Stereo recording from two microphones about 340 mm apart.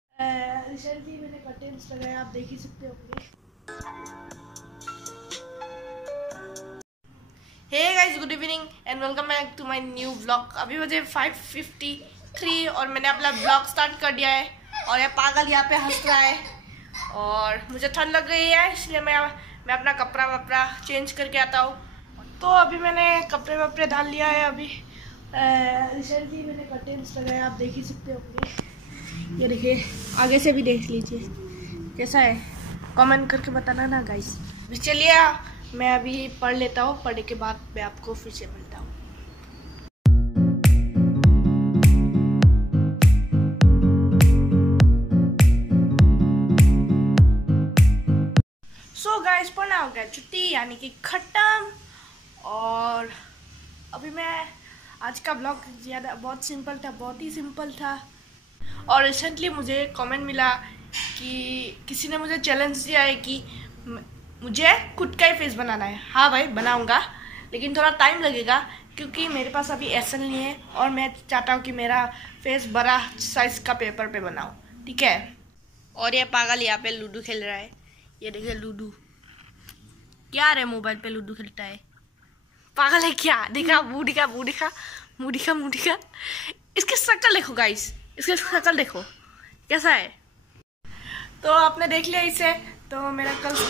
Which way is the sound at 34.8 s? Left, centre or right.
Centre.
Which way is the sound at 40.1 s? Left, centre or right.
Centre.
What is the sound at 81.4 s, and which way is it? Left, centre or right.
A woman's voice, centre.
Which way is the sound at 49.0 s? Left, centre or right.
Centre.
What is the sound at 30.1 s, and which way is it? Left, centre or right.
A woman's voice, centre.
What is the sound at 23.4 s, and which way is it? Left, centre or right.
A woman's voice, centre.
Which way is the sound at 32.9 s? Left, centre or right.
Right.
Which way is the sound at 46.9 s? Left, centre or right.
Centre.